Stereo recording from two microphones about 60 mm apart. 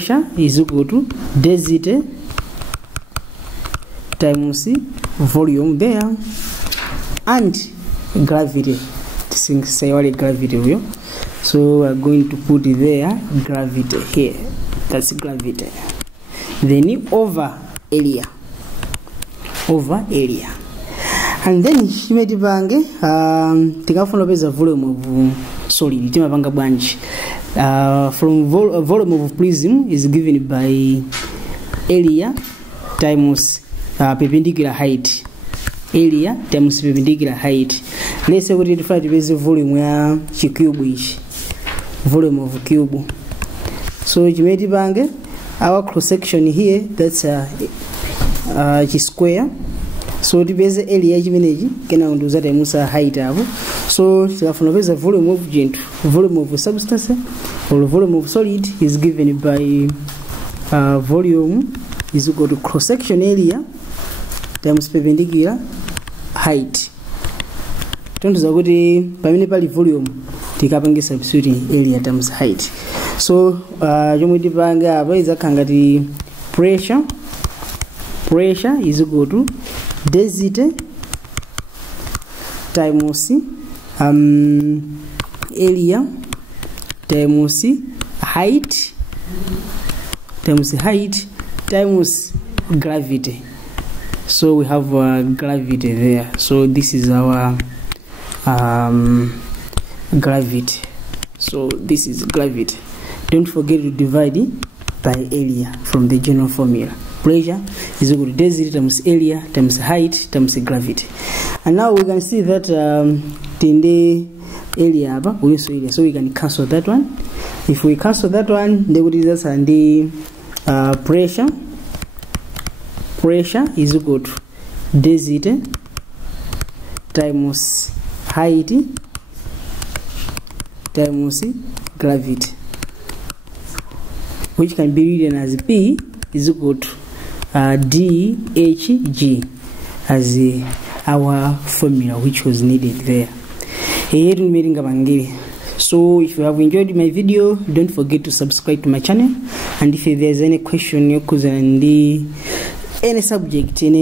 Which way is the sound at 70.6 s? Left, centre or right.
Right.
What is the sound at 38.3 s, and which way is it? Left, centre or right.
Speech, right.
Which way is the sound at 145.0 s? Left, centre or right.
Right.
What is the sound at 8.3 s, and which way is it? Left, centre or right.
Speech, right.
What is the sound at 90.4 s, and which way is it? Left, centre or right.
A woman's voice, right.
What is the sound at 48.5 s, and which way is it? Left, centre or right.
A woman's voice, right.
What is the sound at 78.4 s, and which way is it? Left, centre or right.
Speech, right.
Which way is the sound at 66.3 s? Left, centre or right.
Right.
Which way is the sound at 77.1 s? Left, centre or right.
Right.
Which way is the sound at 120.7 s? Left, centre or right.
Right.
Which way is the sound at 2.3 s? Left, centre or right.
Right.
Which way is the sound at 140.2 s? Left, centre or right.
Right.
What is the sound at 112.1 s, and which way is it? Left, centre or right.
Speech, right.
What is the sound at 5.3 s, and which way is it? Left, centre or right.
Speech, right.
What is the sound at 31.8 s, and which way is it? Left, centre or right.
Speech, right.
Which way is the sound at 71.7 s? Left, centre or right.
Right.